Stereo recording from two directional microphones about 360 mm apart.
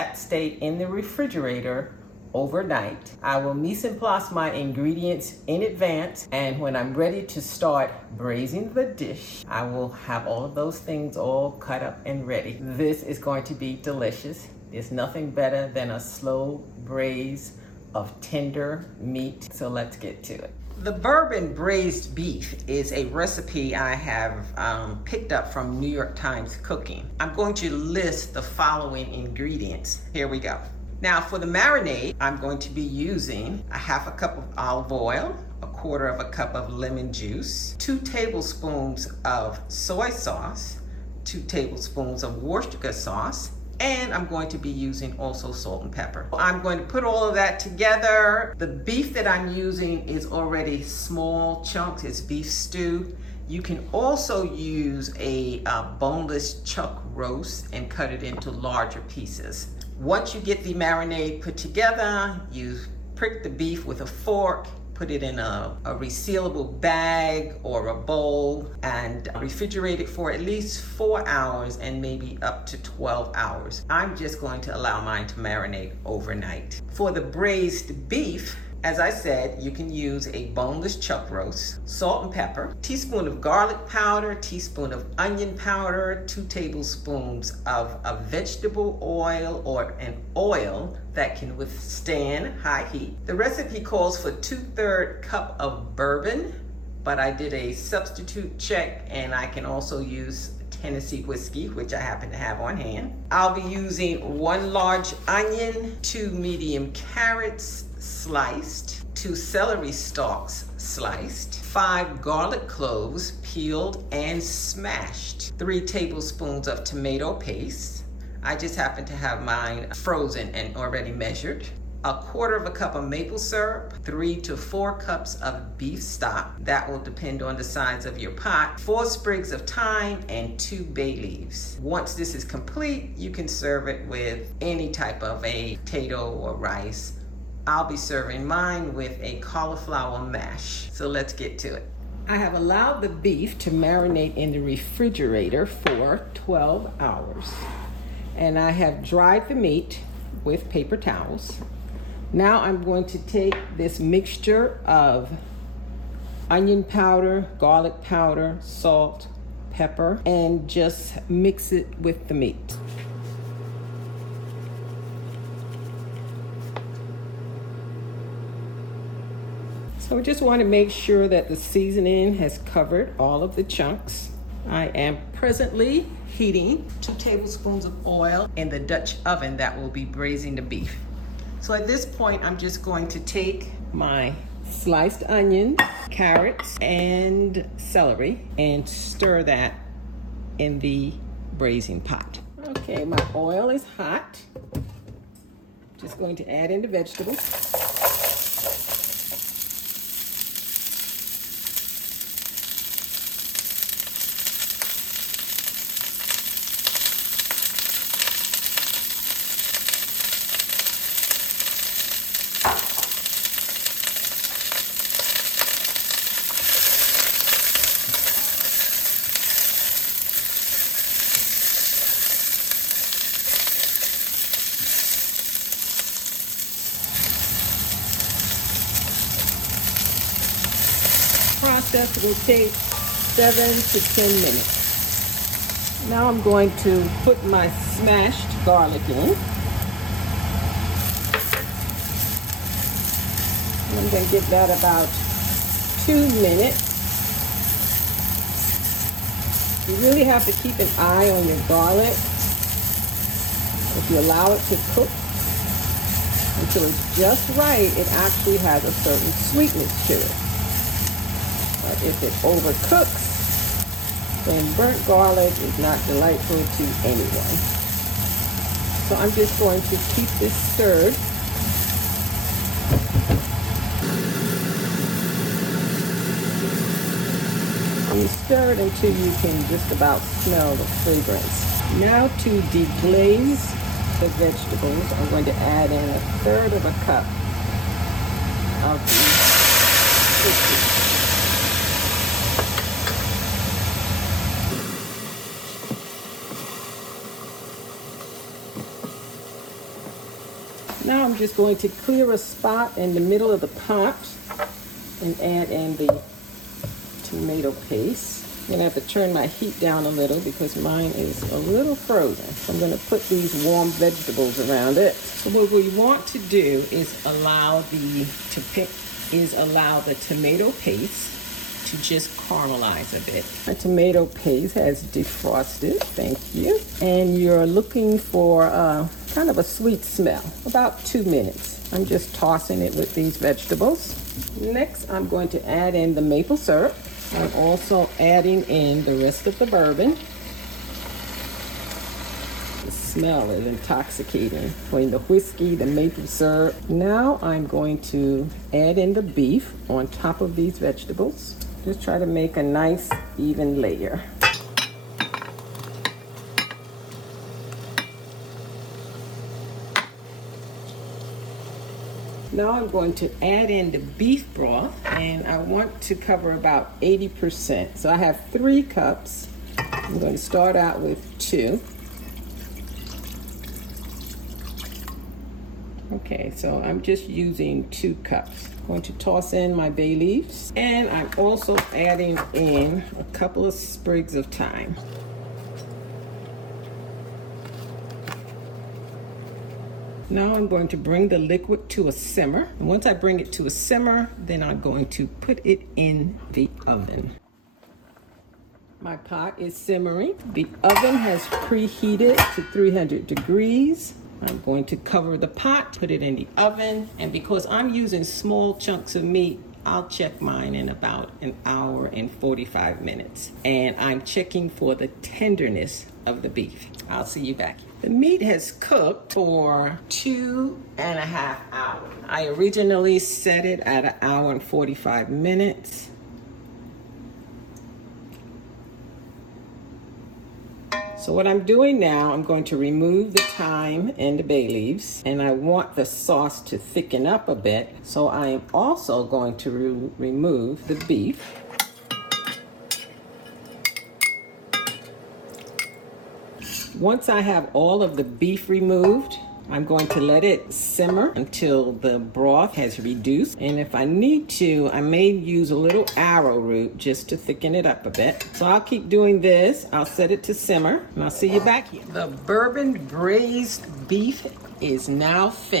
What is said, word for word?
stay in the refrigerator overnight. I will mise en place my ingredients in advance, and when I'm ready to start braising the dish, I will have all of those things all cut up and ready. This is going to be delicious. There's nothing better than a slow braise of tender meat. So let's get to it. The bourbon braised beef is a recipe I have um, picked up from New York Times Cooking. I'm going to list the following ingredients. Here we go. Now for the marinade, I'm going to be using a half a cup of olive oil, a quarter of a cup of lemon juice, two tablespoons of soy sauce, two tablespoons of Worcestershire sauce, and I'm going to be using also salt and pepper. I'm going to put all of that together. The beef that I'm using is already small chunks. It's beef stew. You can also use a uh, boneless chuck roast and cut it into larger pieces. Once you get the marinade put together, you prick the beef with a fork, put it in a, a resealable bag or a bowl, and refrigerate it for at least four hours and maybe up to twelve hours. I'm just going to allow mine to marinate overnight. For the braised beef, as I said, you can use a boneless chuck roast, salt and pepper, teaspoon of garlic powder, teaspoon of onion powder, two tablespoons of a vegetable oil or an oil that can withstand high heat. The recipe calls for two-thirds cup of bourbon, but I did a substitute check and I can also use Tennessee whiskey, which I happen to have on hand. I'll be using one large onion, two medium carrots sliced, two celery stalks sliced, five garlic cloves peeled and smashed, three tablespoons of tomato paste. I just happen to have mine frozen and already measured. A quarter of a cup of maple syrup, three to four cups of beef stock. That will depend on the size of your pot. Four sprigs of thyme and two bay leaves. Once this is complete, you can serve it with any type of a potato or rice. I'll be serving mine with a cauliflower mash. So let's get to it. I have allowed the beef to marinate in the refrigerator for twelve hours. And I have dried the meat with paper towels. Now I'm going to take this mixture of onion powder, garlic powder, salt, pepper, and just mix it with the meat. So we just want to make sure that the seasoning has covered all of the chunks. I am presently heating two tablespoons of oil in the Dutch oven that will be braising the beef. So at this point, I'm just going to take my sliced onions, carrots, and celery and stir that in the braising pot. Okay, my oil is hot. Just going to add in the vegetables. Process will take seven to ten minutes. Now I'm going to put my smashed garlic in. I'm going to give that about two minutes. You really have to keep an eye on your garlic. If you allow it to cook until it's just right, it actually has a certain sweetness to it. But if it overcooks, then burnt garlic is not delightful to anyone. So I'm just going to keep this stirred. You stir it until you can just about smell the fragrance. Now to deglaze the vegetables, I'm going to add in a third of a cup of the chicken. Now I'm just going to clear a spot in the middle of the pot and add in the tomato paste. I'm going to have to turn my heat down a little because mine is a little frozen. So I'm going to put these warm vegetables around it. So what we want to do is allow the to pick is allow the tomato paste to just caramelize a bit. My tomato paste has defrosted, thank you. And you're looking for uh, kind of a sweet smell, about two minutes. I'm just tossing it with these vegetables. Next, I'm going to add in the maple syrup. I'm also adding in the rest of the bourbon. The smell is intoxicating between the whiskey, the maple syrup. Now I'm going to add in the beef on top of these vegetables. Just try to make a nice even layer. Now I'm going to add in the beef broth, and I want to cover about eighty percent. So I have three cups. I'm going to start out with two. Okay, so I'm just using two cups. I'm going to toss in my bay leaves, and I'm also adding in a couple of sprigs of thyme. Now I'm going to bring the liquid to a simmer. And once I bring it to a simmer, then I'm going to put it in the oven. My pot is simmering. The oven has preheated to three hundred degrees. I'm going to cover the pot, put it in the oven, and because I'm using small chunks of meat, I'll check mine in about an hour and forty-five minutes. And I'm checking for the tenderness of the beef. I'll see you back. The meat has cooked for two and a half hours. I originally set it at an hour and forty-five minutes. So what I'm doing now, I'm going to remove the thyme and the bay leaves, and I want the sauce to thicken up a bit. So I am also going to re- remove the beef. Once I have all of the beef removed, I'm going to let it simmer until the broth has reduced. And if I need to, I may use a little arrowroot just to thicken it up a bit. So I'll keep doing this. I'll set it to simmer, and I'll see you back here. The bourbon braised beef is now finished.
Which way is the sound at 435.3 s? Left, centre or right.
Centre.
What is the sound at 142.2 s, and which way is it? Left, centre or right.
A woman's voice, left.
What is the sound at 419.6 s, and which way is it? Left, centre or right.
A woman's voice, right.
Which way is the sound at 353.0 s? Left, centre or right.
Centre.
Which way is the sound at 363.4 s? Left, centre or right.
Centre.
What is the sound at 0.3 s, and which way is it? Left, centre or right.
A woman's voice, centre.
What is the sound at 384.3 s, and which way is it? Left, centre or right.
Speech, right.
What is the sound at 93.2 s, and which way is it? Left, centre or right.
A woman's voice, centre.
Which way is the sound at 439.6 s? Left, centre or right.
Centre.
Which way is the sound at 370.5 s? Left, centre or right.
Centre.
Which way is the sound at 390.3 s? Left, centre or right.
Right.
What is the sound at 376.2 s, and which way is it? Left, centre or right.
Speech, centre.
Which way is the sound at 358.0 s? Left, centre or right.
Centre.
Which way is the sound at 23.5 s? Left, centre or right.
Centre.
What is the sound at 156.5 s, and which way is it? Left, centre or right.
A woman's voice, left.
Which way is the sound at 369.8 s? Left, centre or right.
Centre.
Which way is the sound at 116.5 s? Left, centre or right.
Centre.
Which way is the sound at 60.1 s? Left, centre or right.
Centre.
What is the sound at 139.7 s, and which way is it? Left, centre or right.
Speech, centre.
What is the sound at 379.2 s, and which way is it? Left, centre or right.
Speech, right.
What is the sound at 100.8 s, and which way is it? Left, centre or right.
A woman's voice, centre.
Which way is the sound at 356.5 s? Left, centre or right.
Centre.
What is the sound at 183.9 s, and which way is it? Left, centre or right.
Speech, right.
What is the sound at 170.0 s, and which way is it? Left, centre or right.
A woman's voice, left.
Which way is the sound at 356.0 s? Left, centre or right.
Centre.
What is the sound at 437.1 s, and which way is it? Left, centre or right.
Speech, centre.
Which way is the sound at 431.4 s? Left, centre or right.
Right.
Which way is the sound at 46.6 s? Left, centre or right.
Centre.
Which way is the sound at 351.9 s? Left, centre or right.
Centre.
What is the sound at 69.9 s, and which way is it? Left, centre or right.
Speech, centre.